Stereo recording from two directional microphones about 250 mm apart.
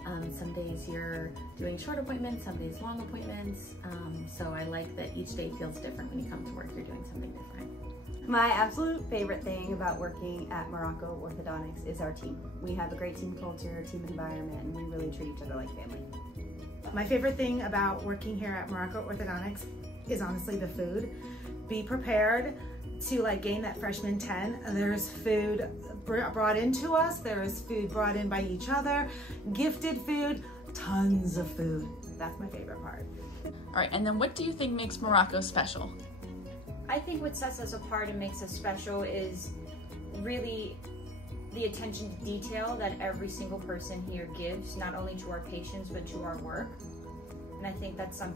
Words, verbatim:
Um, some days you're doing short appointments, some days long appointments. Um, so I like that each day feels different when you come to work, you're doing something different. My absolute favorite thing about working at Morocco Orthodontics is our team. We have a great team culture, team environment, and we really treat each other like family. My favorite thing about working here at Morocco Orthodontics is honestly the food. Be prepared to like gain that freshman ten. There's food brought into us, there is food brought in by each other, gifted food, tons of food. That's my favorite part. All right, and then what do you think makes Morocco special? I think what sets us apart and makes us special is really the attention to detail that every single person here gives, not only to our patients, but to our work. And I think that's something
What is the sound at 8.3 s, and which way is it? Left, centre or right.
Speech, centre.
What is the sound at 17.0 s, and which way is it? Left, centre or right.
A woman's voice, centre.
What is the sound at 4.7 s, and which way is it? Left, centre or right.
Speech, centre.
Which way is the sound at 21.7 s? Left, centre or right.
Centre.